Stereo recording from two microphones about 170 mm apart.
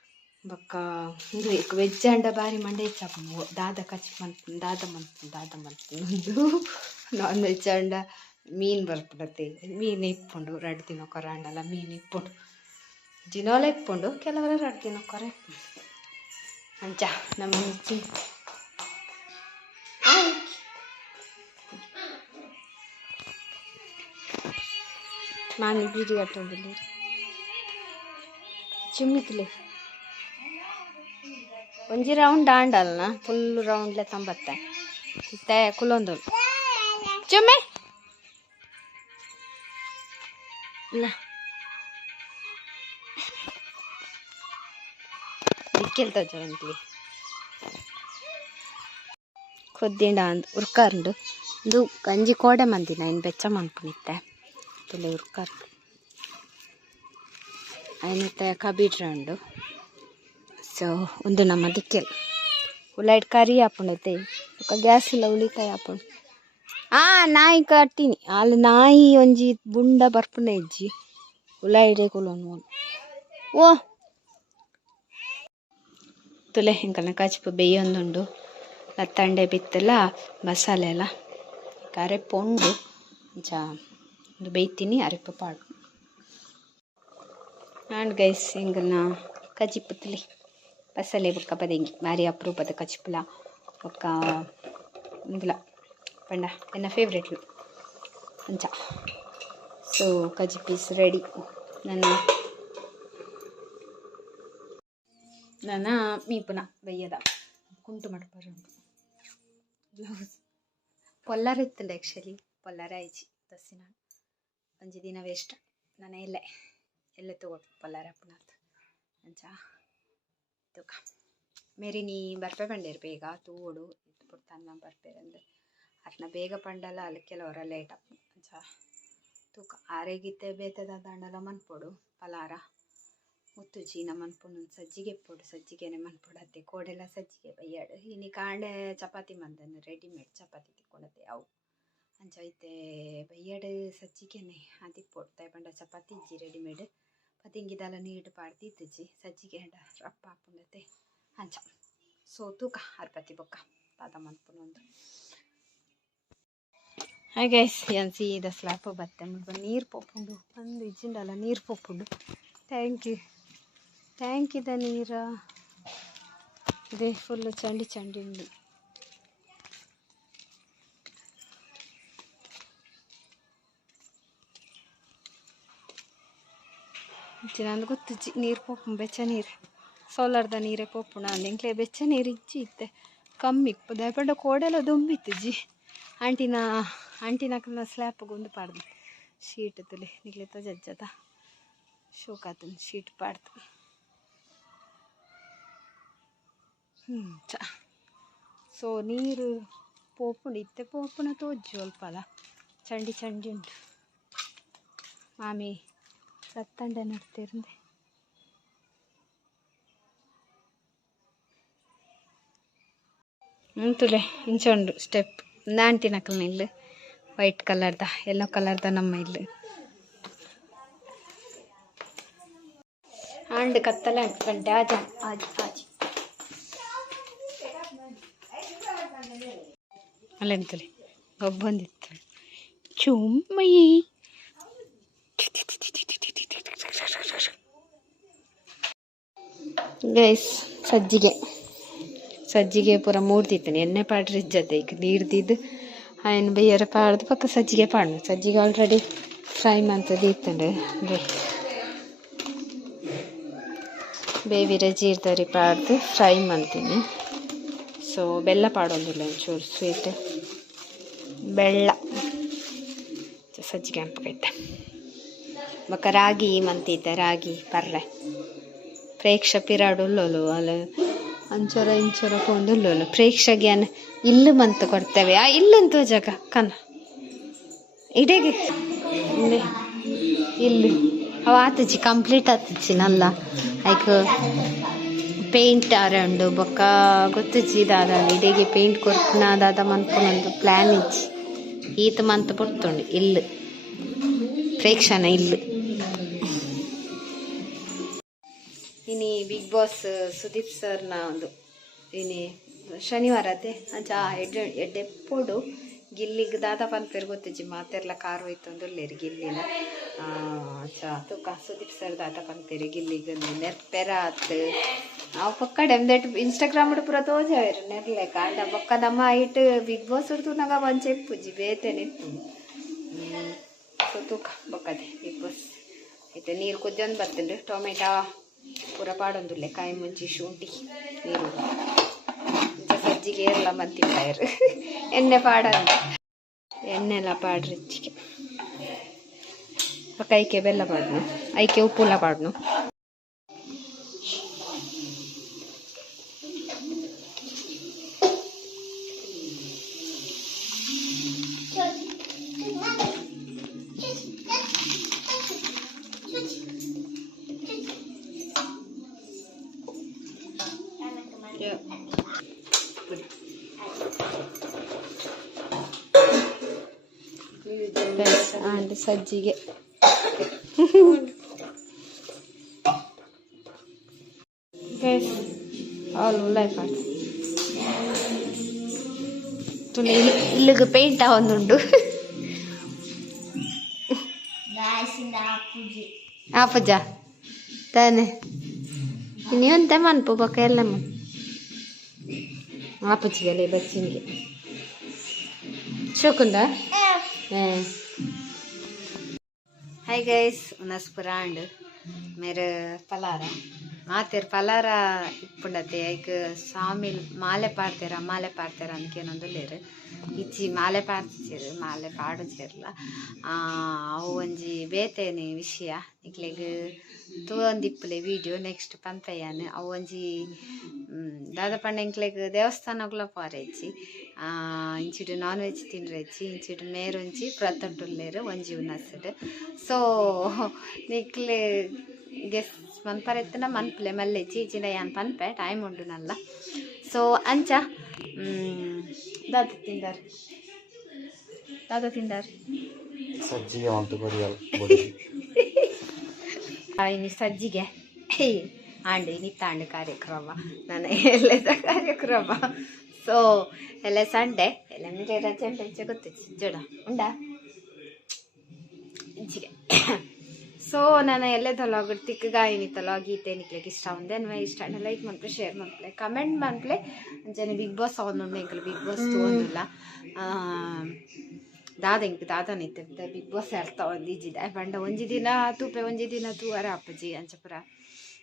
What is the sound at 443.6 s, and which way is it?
Speech, 10° right (ahead or behind).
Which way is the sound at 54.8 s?
40° right (ahead or behind).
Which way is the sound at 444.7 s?
10° left (ahead or behind).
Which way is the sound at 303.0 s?
Centre (ahead or behind).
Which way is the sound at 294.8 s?
Centre (ahead or behind).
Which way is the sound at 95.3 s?
5° right (ahead or behind).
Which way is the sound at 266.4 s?
15° left (ahead or behind).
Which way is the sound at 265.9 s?
10° right (ahead or behind).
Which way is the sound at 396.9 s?
45° right (ahead or behind).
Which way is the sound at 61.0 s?
35° right (ahead or behind).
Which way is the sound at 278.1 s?
5° right (ahead or behind).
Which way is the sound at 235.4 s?
10° right (ahead or behind).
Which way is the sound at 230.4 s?
5° right (ahead or behind).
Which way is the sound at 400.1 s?
Centre (ahead or behind).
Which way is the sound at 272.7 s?
10° left (ahead or behind).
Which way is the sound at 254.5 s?
5° right (ahead or behind).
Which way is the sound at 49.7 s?
15° right (ahead or behind).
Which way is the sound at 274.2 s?
25° right (ahead or behind).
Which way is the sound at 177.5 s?
10° left (ahead or behind).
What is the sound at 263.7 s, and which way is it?
A woman's voice, 5° left (ahead or behind).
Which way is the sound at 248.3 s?
25° right (ahead or behind).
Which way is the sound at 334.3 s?
Centre (ahead or behind).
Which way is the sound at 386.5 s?
10° right (ahead or behind).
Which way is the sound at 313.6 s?
Centre (ahead or behind).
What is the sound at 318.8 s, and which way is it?
A woman's voice, centre (ahead or behind).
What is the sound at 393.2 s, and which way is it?
Speech, 35° right (ahead or behind).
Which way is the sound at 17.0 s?
5° left (ahead or behind).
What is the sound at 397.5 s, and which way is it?
A child's voice, 25° right (ahead or behind).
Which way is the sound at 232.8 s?
5° left (ahead or behind).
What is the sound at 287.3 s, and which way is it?
A child's voice, 15° right (ahead or behind).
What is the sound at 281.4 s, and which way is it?
A woman's voice, 5° right (ahead or behind).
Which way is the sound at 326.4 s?
5° right (ahead or behind).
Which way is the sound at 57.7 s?
20° right (ahead or behind).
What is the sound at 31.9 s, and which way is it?
A woman's voice, 10° left (ahead or behind).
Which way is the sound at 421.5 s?
5° left (ahead or behind).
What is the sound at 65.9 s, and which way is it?
A child's voice, 30° left (ahead or behind).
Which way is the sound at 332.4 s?
55° right (ahead or behind).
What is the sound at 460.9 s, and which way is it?
A woman's voice, 10° left (ahead or behind).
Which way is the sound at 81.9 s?
10° right (ahead or behind).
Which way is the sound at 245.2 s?
15° right (ahead or behind).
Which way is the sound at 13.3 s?
Centre (ahead or behind).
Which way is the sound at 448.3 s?
5° left (ahead or behind).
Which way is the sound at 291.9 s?
Centre (ahead or behind).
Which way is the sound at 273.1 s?
Centre (ahead or behind).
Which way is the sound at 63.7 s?
30° right (ahead or behind).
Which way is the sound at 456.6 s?
10° left (ahead or behind).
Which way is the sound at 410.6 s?
10° left (ahead or behind).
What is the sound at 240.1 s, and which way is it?
A woman's voice, 15° right (ahead or behind).